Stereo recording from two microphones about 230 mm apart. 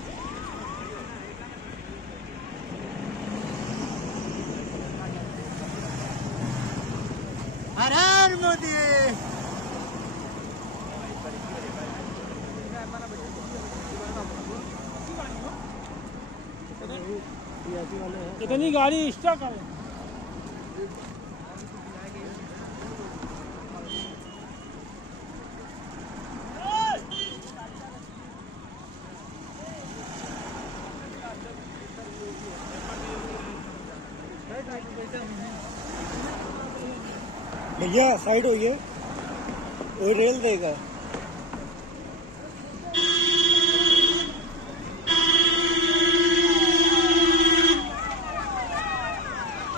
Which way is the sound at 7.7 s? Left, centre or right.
Right.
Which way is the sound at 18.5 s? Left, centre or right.
Left.